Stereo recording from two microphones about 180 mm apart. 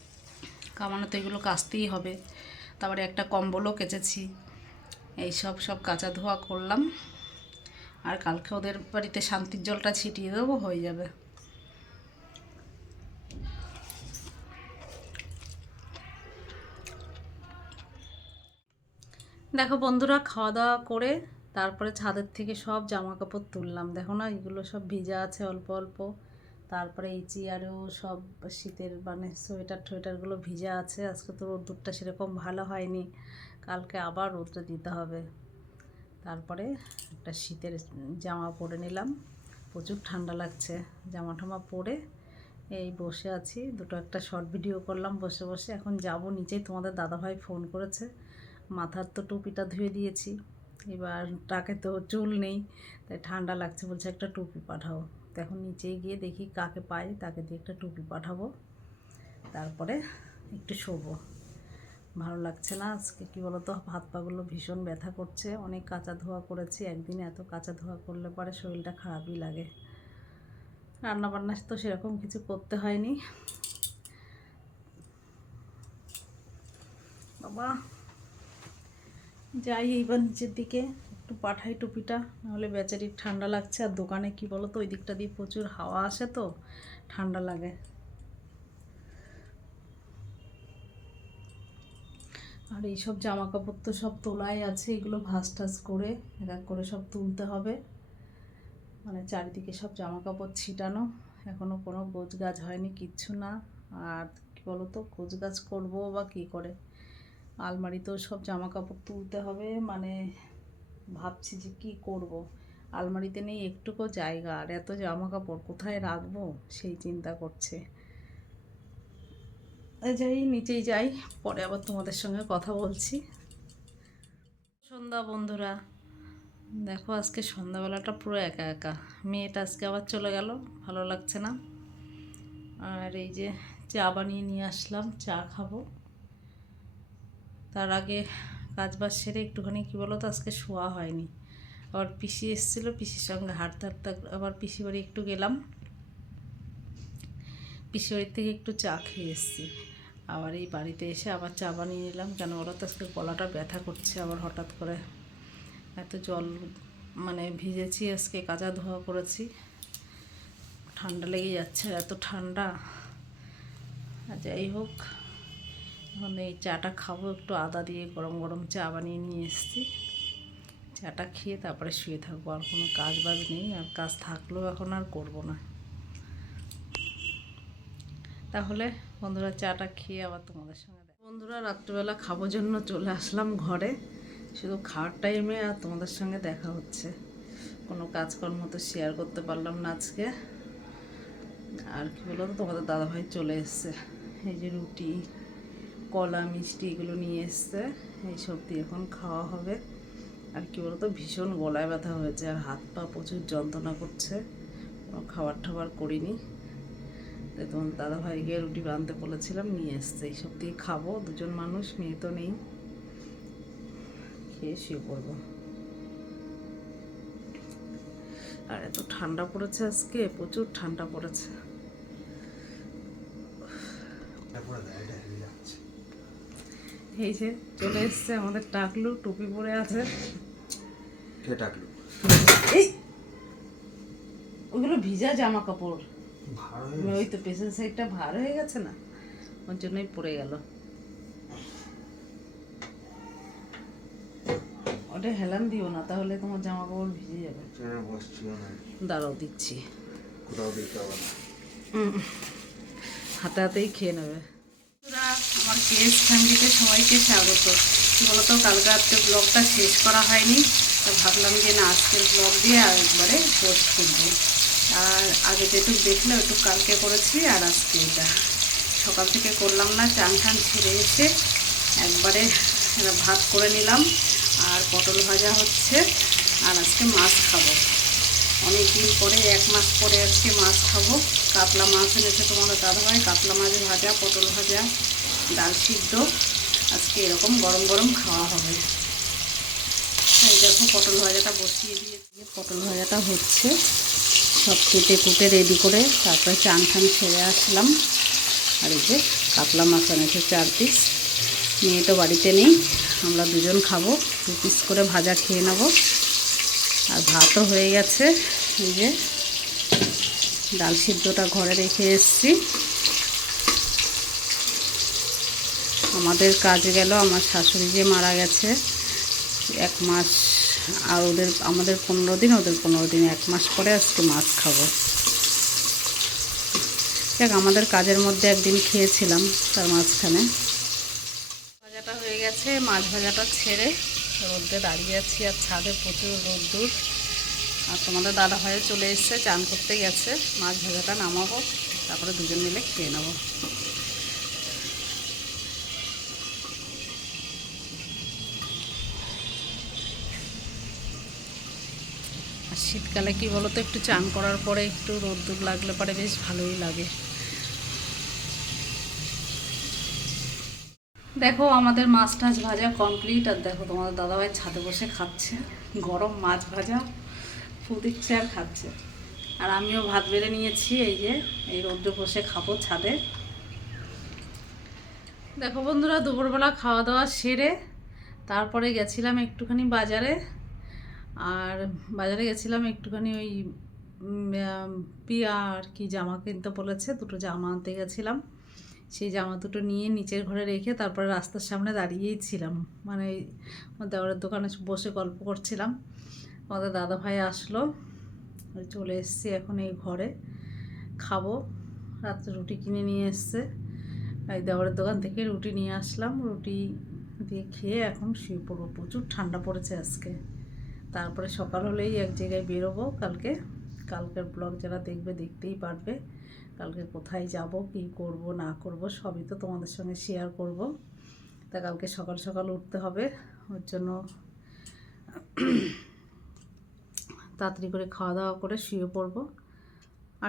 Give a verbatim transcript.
কামানো তো এগুলো কাচতেই হবে। তারপরে একটা কম্বলও কেচেছি। এই সব সব কাচা ধোয়া করলাম। আর কালকে ওদের বাড়িতে শান্তির জলটা ছিটিয়ে দেবো, হয়ে যাবে। দেখো বন্ধুরা, খাওয়া দাওয়া করে তারপরে ছাদের থেকে সব জামা কাপড় তুললাম। দেখো না, এগুলো সব ভিজা আছে অল্প অল্প। তারপরে এই চেয়ারেও সব শীতের মানে সোয়েটার টোয়েটারগুলো ভিজা আছে। আজকে তো রোদ্দুরটা সেরকম ভালো হয়নি, কালকে আবার রোদটা দিতে হবে। তারপরে একটা শীতের জামা পরে নিলাম, প্রচুর ঠান্ডা লাগছে। জামা টামা পরে এই বসে আছি। দুটো একটা শর্ট ভিডিও করলাম বসে বসে। এখন যাব নিচেই, তোমাদের দাদাভাই ফোন করেছে। মাথার তো টুপিটা ধুয়ে দিয়েছি, এবার টাকে তো চুল নেই, তাই ঠান্ডা লাগছে, বলছে একটা টুপি পাঠাও। তো এখন নিচেই গিয়ে দেখি কাকে পাই, তাকে দিয়ে একটা টুপি পাঠাবো। তারপরে একটু শোবো। ভালো লাগছে না আজকে, কী বলো তো, হাত পাগুলো ভীষণ ব্যথা করছে। অনেক কাঁচা ধোয়া করেছি, একদিনে এত কাঁচা ধোয়া করলে পরে শরীরটা খারাপই লাগে। রান্নাবান্না তো সেরকম কিছু করতে হয়নি। বাবা যাই এইবার নিচের দিকে, একটু পাঠাই টুপিটা, নাহলে বেচারির ঠান্ডা লাগছে। আর দোকানে কি বলো তো, ওই দিকটা দিয়ে প্রচুর হাওয়া আসে, তো ঠান্ডা লাগে। আর এইসব জামা কাপড় তো সব তোলাই আছে, এগুলো ভাঁজ টাজ করে এক এক করে সব তুলতে হবে। মানে চারিদিকে সব জামা কাপড় ছিটানো, এখনও কোনো গোছ গাছ হয়নি, কিচ্ছু না। আর কী বলো তো, গোছ গাছ করবো বা কী করে, আলমারিতেও সব জামা কাপড় তুলতে হবে। মানে ভাবছি যে কি করব, আলমারিতে নেই একটুকু জায়গা, আর এত জামা কাপড় কোথায় রাখবো সেই চিন্তা করছে। যাই নিচেই যাই, পরে আবার তোমাদের সঙ্গে কথা বলছি। সন্ধ্যা বন্ধুরা, দেখো আজকে সন্ধ্যাবেলাটা পুরো একা একা। মেয়েটা আজকে আবার চলে গেল, ভালো লাগছে না। আর এই যে চা বানিয়ে নিয়ে আসলাম, চা খাবো। তার আগে কাজ বাজ সেরে একটুখানি কী বলো তো, আজকে শোয়া হয়নি। আবার পিসি এসেছিলো, পিসির সঙ্গে হাঁটতে হাঁটতে আবার পিসি বাড়ি একটু গেলাম। পিসি বাড়ির থেকে একটু চা খেয়ে এসেছি। আবার এই বাড়িতে এসে আবার চা বানিয়ে নিলাম, কেন ওরা তো আজকে গলাটা ব্যথা করছে আবার হঠাৎ করে। এত জল মানে ভিজেছি আজকে, কাঁচা ধোয়া করেছি, ঠান্ডা লেগে যাচ্ছে, এত ঠান্ডা। আর যাই হোক, এখন এই চাটা খাবো, একটু আদা দিয়ে গরম গরম চা বানিয়ে নিয়ে এসেছি। চাটা খেয়ে তারপরে শুয়ে থাকবো, আর কোনো কাজ বাজ নেই, আর কাজ থাকলেও এখন আর করব না। তাহলে বন্ধুরা চাটা খেয়ে আবার তোমাদের সঙ্গে দেখা। বন্ধুরা রাত্রিবেলা খাবার জন্য চলে আসলাম ঘরে, শুধু খাওয়ার টাইমে আর তোমাদের সঙ্গে দেখা হচ্ছে। কোনো কাজকর্ম তো শেয়ার করতে পারলাম না আজকে। আর কি বলো তো, তোমাদের দাদাভাই চলে এসছে, এই যে রুটি কলা মিষ্টি এগুলো নিয়ে এসছে, এইসব দিয়ে এখন খাওয়া হবে। আর কি বলো তো, ভীষণ গলায় ব্যথা হয়েছে, আর হাত পা প্রচুর যন্ত্রণা করছে, কোনো খাবার টাবার করিনি। তাই তোমার দাদাভাইকে রুটি বানতে বলেছিলাম, নিয়ে এসছে, এইসব দিয়ে খাবো। দুজন মানুষ, মেয়ে তো নেই, খেয়ে শুয়ে পড়বো। আর এত ঠান্ডা পড়েছে আজকে, প্রচুর ঠান্ডা পড়েছে। এই যে চলে এসছে আমাদের টাকলু, টুপি পরে আছে। কে টাকলু? এই ওগুলো ভিজা জামা কাপড়, ওই তো পেছন সাইডটা ভার হয়ে গেছে না, ওর জন্যই পড়ে গেল। ওটা হেলান দিও না, তাহলে তোমার জামা কাপড় ভিজে যাবে। দাঁড়াও দিচ্ছি, হাতে হাতেই খেয়ে নেবে। আমার কেস ফ্যামিলিতে সবাইকে স্বাগত। কী বলতো, কালকে রাত্রে ব্লগটা শেষ করা হয়নি, তো ভাবলাম যে না আজকের ব্লগ দিয়ে আর একবারে পোস্ট করবো। আর আগে যেটুকু দেখলে ওটুক কালকে করেছি, আর আজকে এটা সকাল থেকে করলাম না। চান টান ছেড়ে এসে একবারে ভাত করে নিলাম, আর পটল ভাজা হচ্ছে, আর আজকে মাছ খাবো। অনেক দিন পরে, এক মাস পরে আজকে মাছ খাবো। কাতলা মাছ এনেছে তোমাদের দাদাভাই, কাতলা মাছ ভাজা, পটল ভাজা, ডাল সিদ্ধ। আজকে এরকম গরম গরম খাওয়া হবে। তাই দেখো পটল ভাজাটা বসিয়ে দিয়েছি। পটল ভাজাটা হচ্ছে, সব কেটে কুটে রেডি করে তারপরে চান টান ছেড়ে আসলাম। আর এই যে কাতলা মাছ এনেছে চার পিস। মেয়ে তো বাড়িতে নেই, আমরা দুজন খাবো, দু পিস করে ভাজা খেয়ে নেব। আর ভাতও হয়ে গেছে। এই যে ডাল সিদ্ধটা ঘরে রেখে এসেছি। আমাদের কাজ গেল, আমার শাশুড়ি যে মারা গেছে এক মাস, আর ওদের আমাদের পনেরো দিন, ওদের পনেরো দিন, এক মাস পরে আজকে মাছ খাবো। দেখ আমাদের কাজের মধ্যে একদিন খেয়েছিলাম, তার মাঝখানে। ভাজাটা হয়ে গেছে, মাছ ভাজাটা ছেড়ে রোদে দাঁড়িয়ে আছি। আর ছাদে প্রচুর রোদ্দুর। আর তোমাদের দাদা ভাই চলে এসছে, চান করতে গেছে। মাছ ভাজাটা নামাবো, তারপরে দুজন মিলে খেয়ে নেবো। আর শীতকালে কি বলো তো, একটু চান করার পরে একটু রোদ্দুর লাগলে পরে বেশ ভালোই লাগে। দেখো আমাদের মাছ টাছ ভাজা কমপ্লিট। আর দেখো তোমাদের দাদাভাই ছাদে বসে খাচ্ছে গরম মাছ ভাজা, ফু দিচ্ছে আর খাচ্ছে। আর আমিও ভাত বেড়ে নিয়েছি, এই যে এই রোদ্রে বসে খাবো ছাদে। দেখো বন্ধুরা, দুপুরবেলা খাওয়া দাওয়া সেরে তারপরে গেছিলাম একটুখানি বাজারে। আর বাজারে গেছিলাম একটুখানি ওই পিয়া আর কি জামা কিনতে বলেছে, দুটো জামা আনতে গেছিলাম। সেই জামা দুটো নিয়ে নিচের ঘরে রেখে তারপরে রাস্তার সামনে দাঁড়িয়েই ছিলাম, মানে দেওয়ারের দোকানে বসে গল্প করছিলাম। আমাদের দাদা ভাই আসলো, চলে এসছি এখন এই ঘরে খাবো। রাত্রে রুটি কিনে নিয়ে এসছে, এই দেওয়ারের দোকান থেকে রুটি নিয়ে আসলাম। রুটি দিয়ে খেয়ে এখন শুয়ে পড়বো। প্রচুর ঠান্ডা পড়েছে আজকে। তারপরে সকাল হলেই এক জায়গায় বেরোবো কালকে। কালকের ব্লগ যারা দেখবে দেখতেই পারবে। কালকে কোথায় যাব, কি করব না করব সবই তো তোমাদের সঙ্গে শেয়ার করব। তা কালকে সকাল সকাল উঠতে হবে, ওর জন্য তাড়াতাড়ি করে খাওয়া দাওয়া করে শুয়ে পড়ব। আর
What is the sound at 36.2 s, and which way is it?
A woman's voice, centre (ahead or behind).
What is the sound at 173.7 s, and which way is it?
A woman's voice, 10° right (ahead or behind).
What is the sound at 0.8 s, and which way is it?
Speech, 5° right (ahead or behind).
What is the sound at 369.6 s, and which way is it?
Speech, 10° right (ahead or behind).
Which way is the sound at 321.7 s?
Centre (ahead or behind).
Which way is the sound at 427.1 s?
10° left (ahead or behind).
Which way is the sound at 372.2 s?
10° right (ahead or behind).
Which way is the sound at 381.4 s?
Centre (ahead or behind).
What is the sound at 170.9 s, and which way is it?
A woman's voice, 10° right (ahead or behind).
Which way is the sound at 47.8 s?
10° left (ahead or behind).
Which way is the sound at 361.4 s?
10° right (ahead or behind).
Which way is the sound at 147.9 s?
10° right (ahead or behind).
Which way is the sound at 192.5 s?
Centre (ahead or behind).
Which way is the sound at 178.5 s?
5° right (ahead or behind).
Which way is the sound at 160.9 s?
15° right (ahead or behind).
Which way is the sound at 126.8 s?
5° right (ahead or behind).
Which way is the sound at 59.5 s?
10° left (ahead or behind).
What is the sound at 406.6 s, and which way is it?
Speech, 10° left (ahead or behind).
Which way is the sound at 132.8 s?
10° right (ahead or behind).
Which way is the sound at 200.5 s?
Centre (ahead or behind).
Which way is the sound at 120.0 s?
5° right (ahead or behind).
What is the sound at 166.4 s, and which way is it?
Speech, 10° right (ahead or behind).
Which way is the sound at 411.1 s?
10° left (ahead or behind).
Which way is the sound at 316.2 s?
Centre (ahead or behind).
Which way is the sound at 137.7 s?
15° right (ahead or behind).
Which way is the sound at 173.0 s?
20° right (ahead or behind).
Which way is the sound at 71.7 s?
5° left (ahead or behind).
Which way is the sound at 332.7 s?
10° right (ahead or behind).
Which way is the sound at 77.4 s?
10° left (ahead or behind).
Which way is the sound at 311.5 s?
5° right (ahead or behind).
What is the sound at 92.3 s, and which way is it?
A woman's voice, 5° left (ahead or behind).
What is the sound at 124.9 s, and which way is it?
A woman's voice, 5° right (ahead or behind).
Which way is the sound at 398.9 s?
5° left (ahead or behind).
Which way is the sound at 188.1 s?
Centre (ahead or behind).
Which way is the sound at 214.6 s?
10° left (ahead or behind).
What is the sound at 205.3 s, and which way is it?
A man's voice, centre (ahead or behind).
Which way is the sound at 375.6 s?
Centre (ahead or behind).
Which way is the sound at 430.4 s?
5° left (ahead or behind).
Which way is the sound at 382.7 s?
Centre (ahead or behind).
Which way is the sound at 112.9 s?
5° left (ahead or behind).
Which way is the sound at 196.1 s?
15° right (ahead or behind).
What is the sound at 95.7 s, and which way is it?
Speech, 15° left (ahead or behind).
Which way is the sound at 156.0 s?
10° right (ahead or behind).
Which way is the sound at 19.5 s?
Centre (ahead or behind).